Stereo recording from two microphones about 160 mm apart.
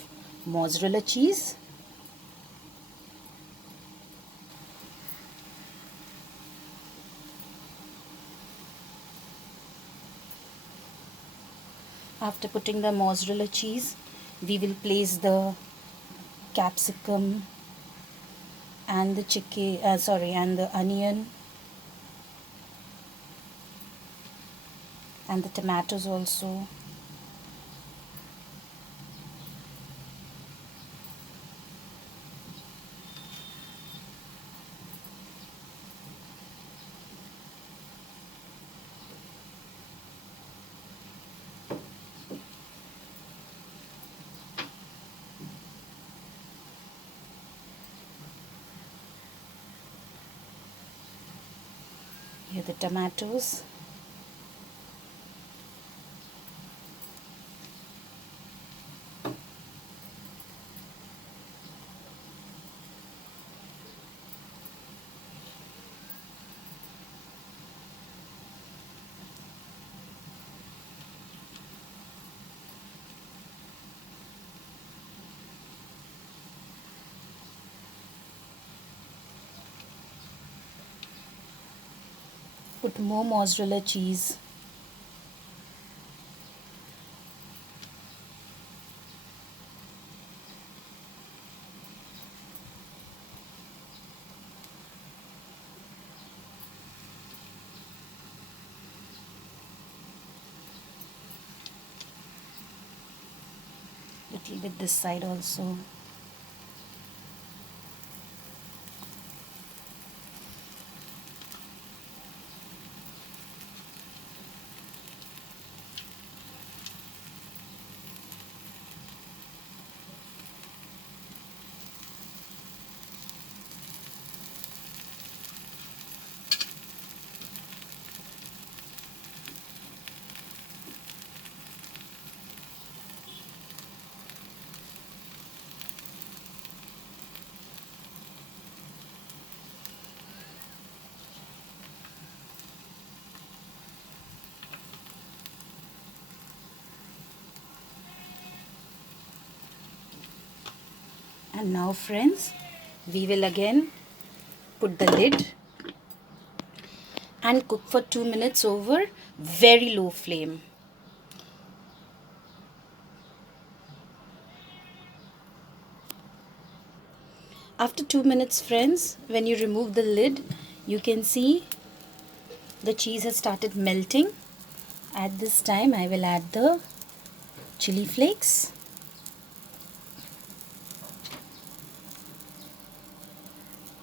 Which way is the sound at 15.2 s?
20° right (ahead or behind).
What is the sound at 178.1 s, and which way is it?
Speech, 25° right (ahead or behind).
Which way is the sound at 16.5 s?
20° right (ahead or behind).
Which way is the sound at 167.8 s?
Centre (ahead or behind).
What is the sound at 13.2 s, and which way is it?
Speech, 10° left (ahead or behind).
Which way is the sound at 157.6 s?
15° right (ahead or behind).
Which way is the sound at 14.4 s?
Centre (ahead or behind).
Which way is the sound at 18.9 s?
20° right (ahead or behind).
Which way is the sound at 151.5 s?
15° left (ahead or behind).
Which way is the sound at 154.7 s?
15° right (ahead or behind).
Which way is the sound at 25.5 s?
20° right (ahead or behind).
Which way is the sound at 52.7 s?
15° right (ahead or behind).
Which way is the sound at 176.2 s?
90° right.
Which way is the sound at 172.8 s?
Centre (ahead or behind).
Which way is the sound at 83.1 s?
25° right (ahead or behind).